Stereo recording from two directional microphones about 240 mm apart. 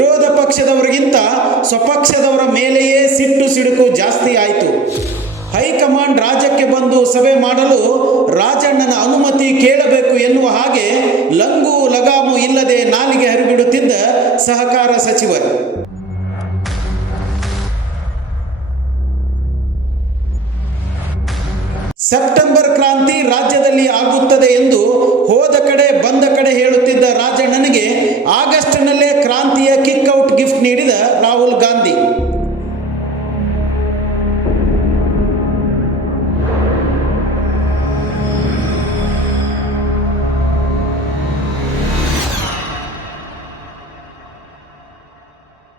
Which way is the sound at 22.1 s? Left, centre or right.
Right.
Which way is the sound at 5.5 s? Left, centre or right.
Right.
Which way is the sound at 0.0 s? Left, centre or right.
Right.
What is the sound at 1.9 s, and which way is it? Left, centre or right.
A man's voice, right.